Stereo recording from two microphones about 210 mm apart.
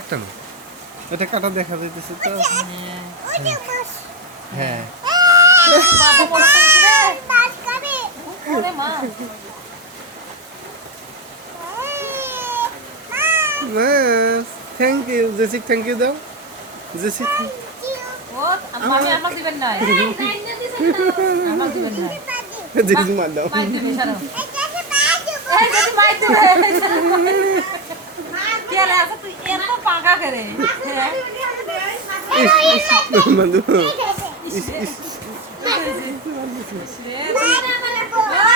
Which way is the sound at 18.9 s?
15° right (ahead or behind).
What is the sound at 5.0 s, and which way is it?
Baby cry, 15° right (ahead or behind).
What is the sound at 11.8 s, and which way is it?
Cat, 10° right (ahead or behind).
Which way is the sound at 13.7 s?
45° right (ahead or behind).